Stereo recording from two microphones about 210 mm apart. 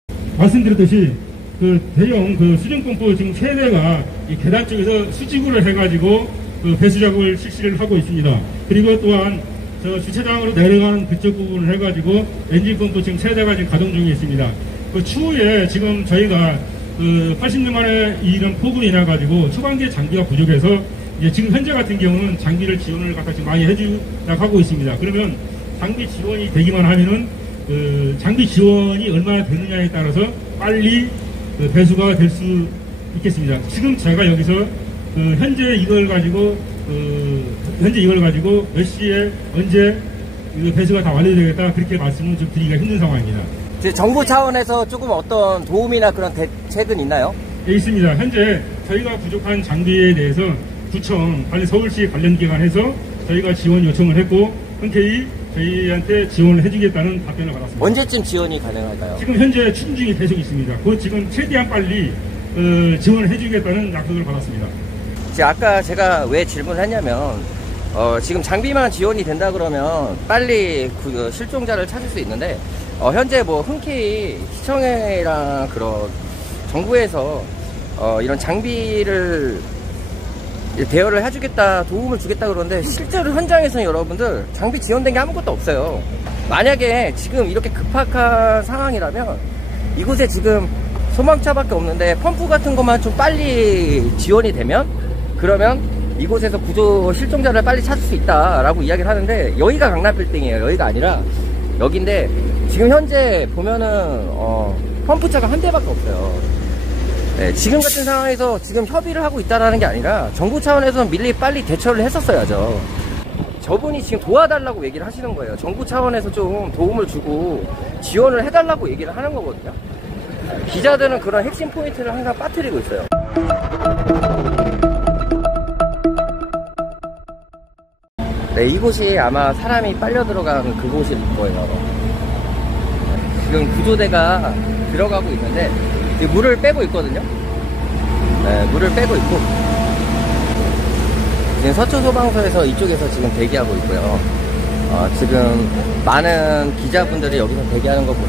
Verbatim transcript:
말씀드렸듯이 그 대형 그 수중펌프 지금 세 대가 이 계단 쪽에서 수직으로 해가지고 그 배수 작업을 실시를 하고 있습니다. 그리고 또한 저 주차장으로 내려가는 그쪽 부분을 해가지고 엔진 펌프 지금 세 대가 지금 가동 중에 있습니다. 그 추후에 지금 저희가 그 팔십 년 만에 이런 폭우로 인해 가지고 초반기에 장비가 부족해서 이제 지금 현재 같은 경우는 장비를 지원을 갖다 지금 많이 해주려고 하고 있습니다. 그러면 장비 지원이 되기만 하면은 그 장비 지원이 얼마나 되느냐에 따라서 빨리 그 배수가 될 수 있겠습니다. 지금 제가 여기서 그 현재 이걸 가지고 그 현재 이걸 가지고 몇 시에 언제 배수가 다 완료되겠다 그렇게 말씀을 좀 드리기가 힘든 상황입니다. 정부 차원에서 조금 어떤 도움이나 그런 대책은 있나요? 예, 있습니다. 현재 저희가 부족한 장비에 대해서 구청, 서울시 관련 기관에서 저희가 지원 요청을 했고 흔쾌히 저희한테 지원을 해주겠다는 답변을 받았습니다. 언제쯤 지원이 가능할까요? 지금 현재 추진 중이 계속 있습니다. 그 지금 최대한 빨리 어, 지원을 해주겠다는 약속을 받았습니다. 아까 제가 왜 질문을 했냐면 어, 지금 장비만 지원이 된다 그러면 빨리 그 실종자를 찾을 수 있는데 어, 현재 뭐 흔쾌히 시청회랑 그런 정부에서 어, 이런 장비를 대여를 해주겠다, 도움을 주겠다 그러는데 실제로 현장에서는 여러분들 장비 지원된 게 아무것도 없어요. 만약에 지금 이렇게 급박한 상황이라면 이곳에 지금 소방차밖에 없는데 펌프 같은 것만 좀 빨리 지원이 되면 그러면 이곳에서 구조 실종자를 빨리 찾을 수 있다라고 이야기를 하는데 여기가 강남빌딩이에요. 여기가 아니라 여기인데 지금 현재 보면은 어, 펌프차가 한 대밖에 없어요. 네, 지금 같은 상황에서 지금 협의를 하고 있다라는 게 아니라 정부 차원에서는 미리 빨리 대처를 했었어야죠. 저분이 지금 도와달라고 얘기를 하시는 거예요. 정부 차원에서 좀 도움을 주고 지원을 해달라고 얘기를 하는 거거든요. 기자들은 그런 핵심 포인트를 항상 빠뜨리고 있어요. 네, 이곳이 아마 사람이 빨려 들어간 그곳일 거예요. 지금 구조대가 들어가고 있는데 물을 빼고 있거든요. 네, 물을 빼고 있고 지금 서초소방서에서 이쪽에서 지금 대기하고 있고요. 어, 지금 많은 기자분들이 여기서 대기하는 거 보면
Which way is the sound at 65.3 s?
10° right (ahead or behind).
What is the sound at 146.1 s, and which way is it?
Speech, 5° right (ahead or behind).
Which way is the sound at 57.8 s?
15° right (ahead or behind).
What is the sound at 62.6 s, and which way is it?
Speech, 40° right (ahead or behind).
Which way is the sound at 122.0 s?
10° right (ahead or behind).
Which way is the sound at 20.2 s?
40° right (ahead or behind).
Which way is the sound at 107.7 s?
10° left (ahead or behind).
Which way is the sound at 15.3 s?
40° right (ahead or behind).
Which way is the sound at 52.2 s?
40° right (ahead or behind).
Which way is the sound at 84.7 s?
15° right (ahead or behind).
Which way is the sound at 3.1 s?
45° right (ahead or behind).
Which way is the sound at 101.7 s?
Centre (ahead or behind).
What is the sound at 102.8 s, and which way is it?
Speech, 15° right (ahead or behind).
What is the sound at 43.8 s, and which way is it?
Speech, 10° right (ahead or behind).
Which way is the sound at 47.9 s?
50° right (ahead or behind).